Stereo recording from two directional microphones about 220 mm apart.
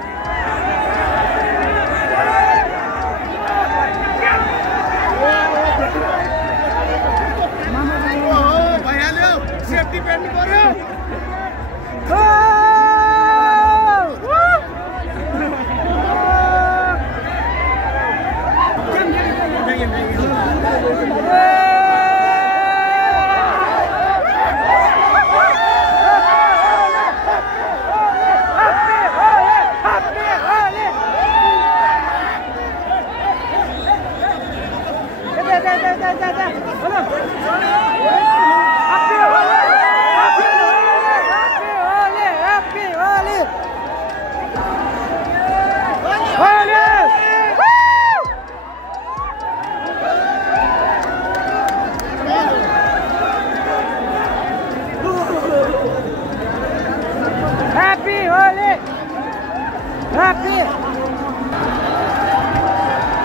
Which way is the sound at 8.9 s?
50° left (ahead or behind).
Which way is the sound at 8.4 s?
30° left (ahead or behind).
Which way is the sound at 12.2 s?
15° right (ahead or behind).